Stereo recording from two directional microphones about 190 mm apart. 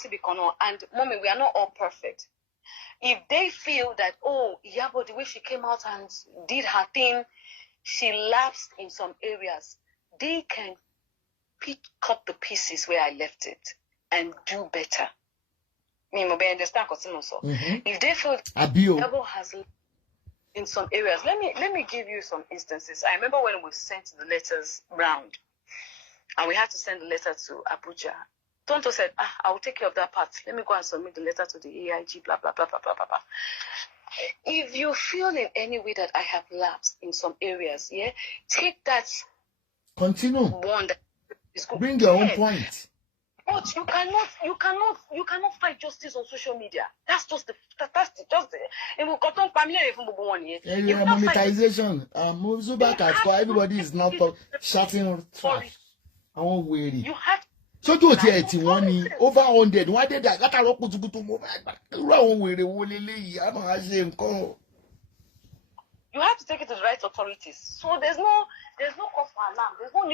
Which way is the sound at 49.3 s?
45° left (ahead or behind).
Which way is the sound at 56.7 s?
50° left (ahead or behind).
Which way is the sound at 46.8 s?
55° left (ahead or behind).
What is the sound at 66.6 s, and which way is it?
Speech, 55° left (ahead or behind).